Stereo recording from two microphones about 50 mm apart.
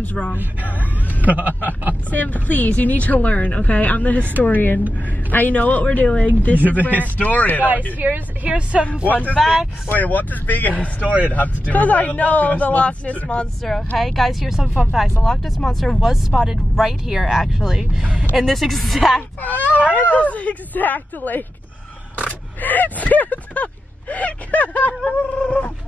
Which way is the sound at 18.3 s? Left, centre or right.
Centre.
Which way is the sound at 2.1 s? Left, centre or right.
Left.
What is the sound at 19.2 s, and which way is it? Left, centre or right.
Speech, left.